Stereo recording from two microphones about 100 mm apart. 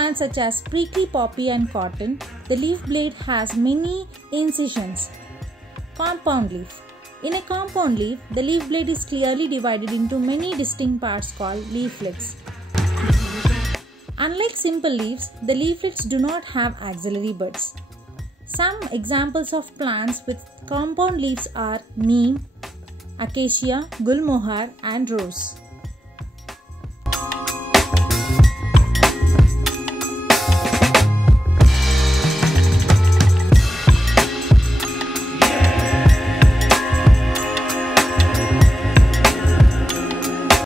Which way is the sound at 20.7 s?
50° right (ahead or behind).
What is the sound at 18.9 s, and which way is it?
A child's voice, 55° right (ahead or behind).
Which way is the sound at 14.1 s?
55° right (ahead or behind).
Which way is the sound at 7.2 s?
45° right (ahead or behind).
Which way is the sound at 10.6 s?
55° right (ahead or behind).